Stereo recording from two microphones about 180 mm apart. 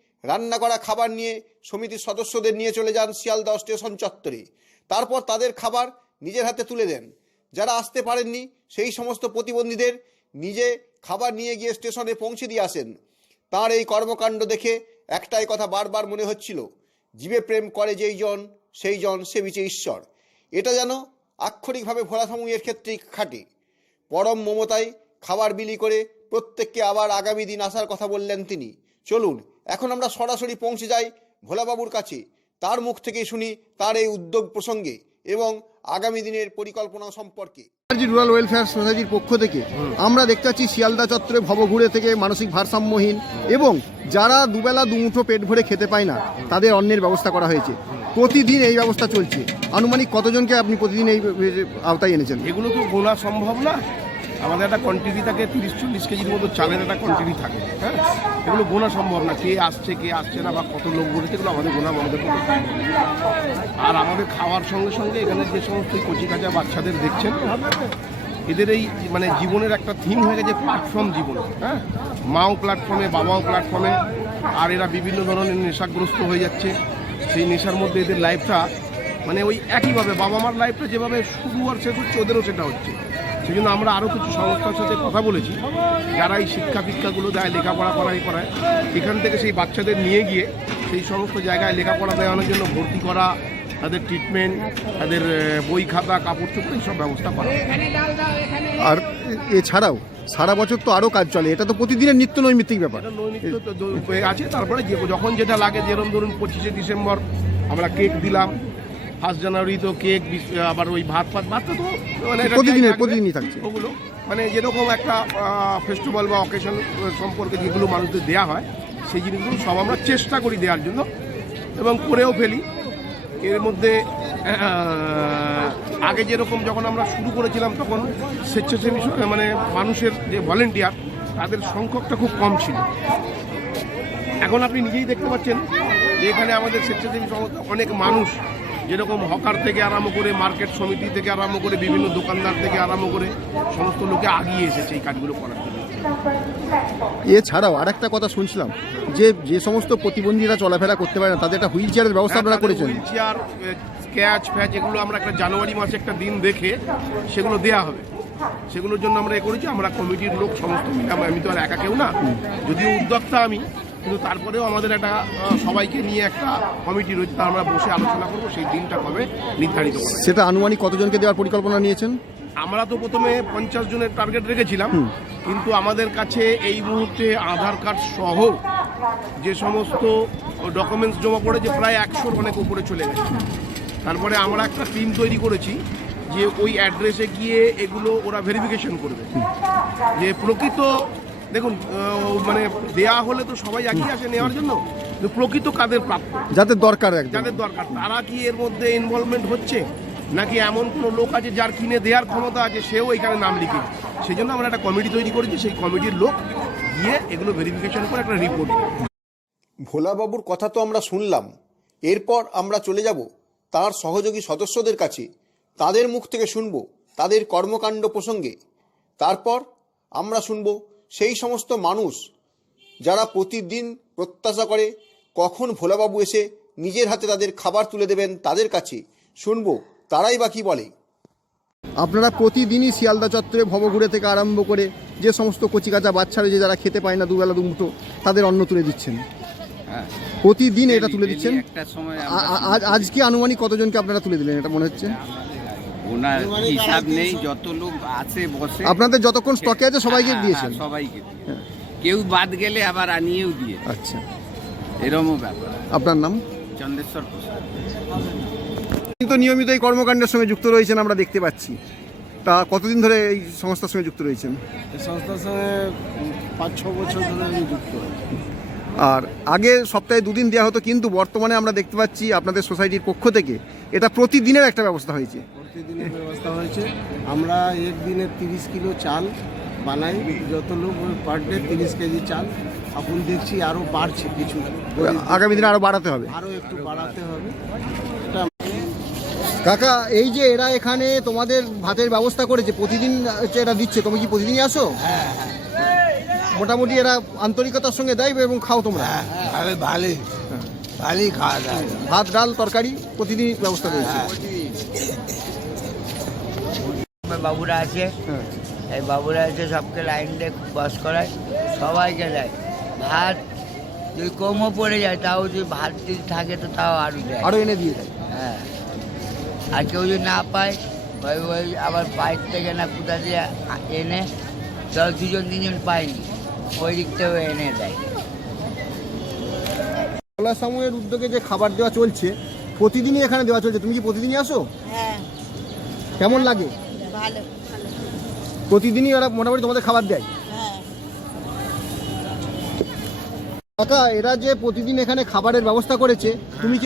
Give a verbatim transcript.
রান্না করা খাবার নিয়ে সমিতির সদস্যদের নিয়ে চলে যান শিয়ালদহ স্টেশন চত্বরে। তারপর তাদের খাবার নিজের হাতে তুলে দেন। যারা আসতে পারেননি সেই সমস্ত প্রতিবন্ধীদের নিজে খাবার নিয়ে গিয়ে স্টেশনে পৌঁছে দিয়ে আসেন। তার এই কর্মকাণ্ড দেখে একটাই কথা বারবার মনে হচ্ছিল, জীবে প্রেম করে যেই জন সেই জন সেবিছে ঈশ্বর। এটা যেন আক্ষরিকভাবে ভোলা সামুয়ের ক্ষেত্রেই খাটে। পরম মমতায় খাবার বিলি করে প্রত্যেককে আবার আগামী দিন আসার কথা বললেন তিনি। চলুন এখন আমরা সরাসরি পৌঁছে যাই ভোলাবাবুর কাছে, তার মুখ থেকেই শুনি তার এই উদ্যোগ প্রসঙ্গে এবং আগামী দিনের পরিকল্পনা সম্পর্কে। রুরাল ওয়েলফেয়ার সোসাইটির পক্ষ থেকে আমরা দেখতে পাচ্ছি শিয়ালদা চত্বরে ভবঘুরে থেকে মানসিক ভারসাম্যহীন এবং যারা দুবেলা দুমুঠো পেট ভরে খেতে পায় না তাদের অন্নের ব্যবস্থা করা হয়েছে। প্রতিদিন এই ব্যবস্থা চলছে। আনুমানিক কতজনকে আপনি প্রতিদিন এই আওতায় এনেছেন? এগুলো তো গোনা সম্ভব না। আমাদের একটা কোয়ান্টিটি থাকে তিরিশ চল্লিশ কেজির মতো চালের একটা কোয়ান্টিটি থাকে। হ্যাঁ, এগুলো গোনা সম্ভব না, কে আসছে কে আসছে না বা কত লোক বলেছে এগুলো আমাদের গোনা আমাদের। আর আমাদের খাওয়ার সঙ্গে সঙ্গে এখানে যে সমস্ত কচি কাঁচা বাচ্চাদের দেখছেন, এদের এই মানে জীবনের একটা থিম হয়ে গেছে প্ল্যাটফর্ম জীবন। হ্যাঁ, মাও প্ল্যাটফর্মে, বাবাও প্ল্যাটফর্মে, আর এরা বিভিন্ন ধরনের নেশাগ্রস্ত হয়ে যাচ্ছে। সেই নেশার মধ্যে এদের লাইফটা মানে ওই একইভাবে বাবা মার লাইফটা যেভাবে শুরু আর শেষ হচ্ছে ওদেরও সেটা হচ্ছে। সেই জন্য আমরা আরও কিছু সংস্থার সাথে কথা বলেছি যারা এই শিক্ষা ফিক্ষাগুলো দেয়, লেখাপড়া করাই করায়, এখান থেকে সেই বাচ্চাদের নিয়ে গিয়ে সেই সমস্ত জায়গায় লেখাপড়া দেওয়ানোর জন্য ভর্তি করা, তাদের ট্রিটমেন্ট, তাদের বই খাতা কাপড় চোপড় এইসব ব্যবস্থা করা। আর এছাড়াও সারা বছর তো আরও কাজ চলে, এটা তো প্রতিদিনের নিত্য নৈমিত্তিক ব্যাপার নৈমিত্তিক আছে। তারপরে যে যখন যেটা লাগে, যেরকম ধরুন পঁচিশে ডিসেম্বর আমরা কেক দিলাম, ফার্স্ট জানুয়ারি তো কেক, আবার ওই ভাত ফাত ভাত তো মানে প্রতিদিনের প্রতিদিনই থাকছে। ওগুলো মানে যেরকম একটা ফেস্টিভ্যাল বা অকেশন সম্পর্কে যেগুলো মানুষদের দেওয়া হয় সেই জিনিসগুলো সব আমরা চেষ্টা করি দেওয়ার জন্য এবং করেও ফেলি। এর মধ্যে আগে যেরকম যখন আমরা শুরু করেছিলাম তখন স্বেচ্ছাসেবী মানে মানুষের যে ভলেন্টিয়ার তাদের সংখ্যাটা খুব কম ছিল। এখন আপনি নিজেই দেখতে পাচ্ছেন যে এখানে আমাদের স্বেচ্ছাসেবী সংস্থা অনেক মানুষ, যেরকম হকার থেকে আরম্ভ করে মার্কেট সমিতি থেকে আরম্ভ করে বিভিন্ন দোকানদার থেকে আরম্ভ করে সমস্ত লোকে আগিয়ে এসেছে এই কাজগুলো করার জন্য। এছাড়াও আর একটা কথা শুনছিলাম যে যে সমস্ত প্রতিবন্ধীরা চলাফেরা করতে পারে না তাদের একটা হুইল চেয়ারের ব্যবস্থা আপনারা করেছেন। হুইল চেয়ার, স্ক্যাচ ফ্যাচ এগুলো আমরা একটা জানুয়ারি মাসে একটা দিন দেখে সেগুলো দেওয়া হবে। সেগুলোর জন্য আমরা এ করেছি, আমরা কমিটির লোক সমস্ত মিলে, আমি তো আর একা কেউ না, যদিও উদ্যোক্তা আমি, কিন্তু তারপরেও আমাদের একটা সবাইকে নিয়ে একটা কমিটি রয়েছে, তা আমরা বসে আলোচনা করবো সেই দিনটা কবে নির্ধারিত করা। সেটা আনুমানিক কতজনকে দেওয়ার পরিকল্পনা নিয়েছেন? আমরা তো প্রথমে পঞ্চাশ জনের টার্গেট রেখেছিলাম, কিন্তু আমাদের কাছে এই মুহূর্তে আধার কার্ড সহ যে সমস্ত ডকুমেন্টস জমা পড়ে যে প্রায় একশোর অনেক উপরে চলে গেছে। তারপরে আমরা একটা টিম তৈরি করেছি যে ওই অ্যাড্রেসে গিয়ে এগুলো ওরা ভেরিফিকেশন করবে যে প্রকৃত, দেখুন মানে দেয়া হলে তো সবাই এগিয়ে আসে নেওয়ার জন্য, প্রকৃত কাদের প্রাপ্ত, যাদের দরকার যাদের দরকার তারা কি এর মধ্যে ইনভলভমেন্ট হচ্ছে, নাকি এমন কোনো লোক আছে যার কিনে দেওয়ার ক্ষমতা আছে সেও এখানে নাম লিখে। সেই জন্য আমরা একটা কমিটি তৈরি করেছি, সেই কমিটির লোক গিয়ে এগুলো ভেরিফিকেশন করে একটা রিপোর্ট। ভোলাবাবুর কথা তো আমরা শুনলাম, এরপর আমরা চলে যাব তার সহযোগী সদস্যদের কাছে, তাদের মুখ থেকে শুনব তাদের কর্মকাণ্ড প্রসঙ্গে। তারপর আমরা শুনব সেই সমস্ত মানুষ যারা প্রতিদিন প্রত্যাশা করে কখন ভোলাবাবু এসে নিজের হাতে তাদের খাবার তুলে দেবেন তাদের কাছে, শুনব তারাই বা কী বলে। আপনারা প্রতিদিনই শিয়ালদা চত্বরে ভবঘুরে থেকে আরম্ভ করে যে সমস্ত কচিকাচা বাচ্চা রয়েছে যারা খেতে পায় না দুবেলা দুমুঠো, তাদের অন্ন তুলে দিচ্ছেন, প্রতিদিন এটা তুলে দিচ্ছেন। আজ কি আনুমানিক কতজনকে আপনারা তুলে দিলেন এটা মনে হচ্ছে? ওনার হিসাব নেই, যত লোক আছে বসে আপনাদের যতক্ষণ স্টকে আছে সবাইকে দিয়েছেন, সবাইকে, কেউ বাদ গেলে আবার আনিয়েও দিয়ে। আচ্ছা, এরকমও ব্যাপার। আপনার নাম? চন্দ্রেশ্বর প্রসাদ। কিন্তু নিয়মিত এই কর্মকাণ্ডের সঙ্গে যুক্ত রয়েছেন আমরা দেখতে পাচ্ছি, তা কতদিন ধরে এই সংস্থার সঙ্গে যুক্ত রয়েছেন? এই সংস্থার সঙ্গে পাঁচ ছ বছর ধরে আমি যুক্ত। আর আগে সপ্তাহে দুদিন দেওয়া হতো, কিন্তু বর্তমানে আমরা দেখতে পাচ্ছি আপনাদের সোসাইটির পক্ষ থেকে এটা প্রতিদিনের একটা ব্যবস্থা হয়েছে। প্রতিদিনের ব্যবস্থা হয়েছে। আমরা একদিনে তিরিশ কিলো চাল বানাই, যত লোক পার ডে তিরিশ কেজি চাল। এখন দেখছি আরও বাড়ছে, কিছু আগামী দিনে আরও বাড়াতে হবে, আরও একটু বাড়াতে হবে। কাকা, এই যে এরা এখানে তোমাদের ভাতের ব্যবস্থা করেছে, প্রতিদিন এটা দিচ্ছে, তুমি কি প্রতিদিনই আসো? হ্যাঁ, মোটামুটি এরা আন্তরিকতার সঙ্গে দেয় এবং খাও তোমরা? ভালো ভালোই ভালোই খাওয়া যায়, ভাত ডাল তরকারি প্রতিদিন ব্যবস্থা রয়েছে। বাবুরা আছে, এই বাবুরা আছে সবকে লাইন দিয়ে বাস করায়, সবাইকে দেয় ভাত। যদি কমও পড়ে যায় তাও যদি ভাত যদি থাকে তো তাও আরও দেয়, আরও এনে দিয়ে দেয়। হ্যাঁ, আর কেউ যদি না পায় ওই ওই আবার বাইর থেকে না কোথা দিয়ে এনে, ধর দুজন তিনজন পায়নি ওই দিক থেকেও এনে দেয়। ভোলা সমূহের উদ্যোগে যে খাবার দেওয়া চলছে, প্রতিদিনই এখানে দেওয়া চলছে, তুমি কি প্রতিদিনই আসো? হ্যাঁ। কেমন লাগে? ভালো। প্রতিদিনই ওরা মোটামুটি তোমাদের খাবার দেয়? হ্যাঁ। কাকা, এরা যে প্রতিদিন এখানে খাবারের ব্যবস্থা করেছে, তুমি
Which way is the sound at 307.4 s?
5° left (ahead or behind).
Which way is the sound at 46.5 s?
25° left (ahead or behind).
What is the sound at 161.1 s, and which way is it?
A man's voice, 5° left (ahead or behind).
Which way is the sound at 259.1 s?
Centre (ahead or behind).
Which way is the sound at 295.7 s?
60° right (ahead or behind).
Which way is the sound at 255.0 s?
5° right (ahead or behind).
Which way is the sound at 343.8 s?
30° left (ahead or behind).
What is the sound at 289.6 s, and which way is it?
A man's voice, 10° left (ahead or behind).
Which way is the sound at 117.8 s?
15° left (ahead or behind).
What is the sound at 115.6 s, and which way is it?
Speech, 15° left (ahead or behind).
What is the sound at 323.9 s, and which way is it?
Speech, 10° left (ahead or behind).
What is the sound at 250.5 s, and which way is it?
Speech, 10° left (ahead or behind).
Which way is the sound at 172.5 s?
10° left (ahead or behind).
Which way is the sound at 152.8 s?
15° left (ahead or behind).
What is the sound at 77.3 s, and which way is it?
Speech, 55° left (ahead or behind).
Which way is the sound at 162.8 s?
10° left (ahead or behind).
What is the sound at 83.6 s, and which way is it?
Speech, 10° left (ahead or behind).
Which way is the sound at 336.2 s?
25° left (ahead or behind).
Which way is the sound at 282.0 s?
15° left (ahead or behind).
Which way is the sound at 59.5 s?
10° left (ahead or behind).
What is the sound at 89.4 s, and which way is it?
Speech, 5° left (ahead or behind).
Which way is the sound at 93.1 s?
10° left (ahead or behind).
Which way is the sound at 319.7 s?
10° left (ahead or behind).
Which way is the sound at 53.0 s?
10° left (ahead or behind).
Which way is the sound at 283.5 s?
15° left (ahead or behind).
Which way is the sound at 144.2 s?
5° left (ahead or behind).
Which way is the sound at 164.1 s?
20° left (ahead or behind).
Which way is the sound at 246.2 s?
5° left (ahead or behind).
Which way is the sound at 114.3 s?
15° left (ahead or behind).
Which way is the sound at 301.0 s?
15° left (ahead or behind).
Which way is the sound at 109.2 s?
5° left (ahead or behind).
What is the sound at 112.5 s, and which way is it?
Speech, 25° left (ahead or behind).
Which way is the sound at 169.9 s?
25° left (ahead or behind).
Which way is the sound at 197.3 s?
15° left (ahead or behind).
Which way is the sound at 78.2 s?
10° left (ahead or behind).